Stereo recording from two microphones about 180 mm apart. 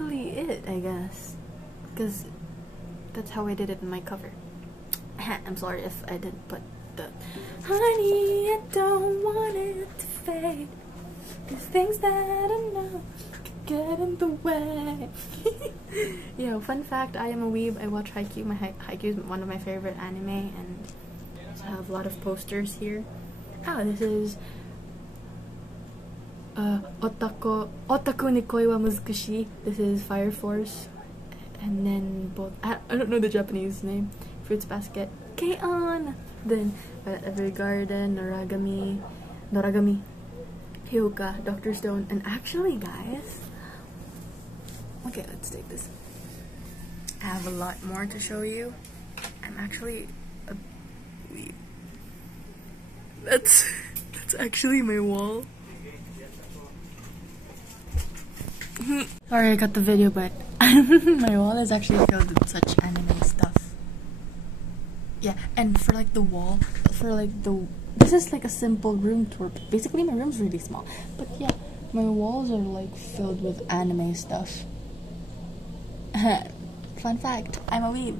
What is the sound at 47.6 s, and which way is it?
A woman's voice, 10° left (ahead or behind).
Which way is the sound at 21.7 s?
5° left (ahead or behind).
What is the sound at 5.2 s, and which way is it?
A woman's voice, 5° left (ahead or behind).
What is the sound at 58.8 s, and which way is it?
A woman's voice, 5° left (ahead or behind).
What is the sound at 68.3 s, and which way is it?
Speech, 40° left (ahead or behind).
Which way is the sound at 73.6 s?
20° left (ahead or behind).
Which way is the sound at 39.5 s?
10° left (ahead or behind).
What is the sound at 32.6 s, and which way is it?
Speech, centre (ahead or behind).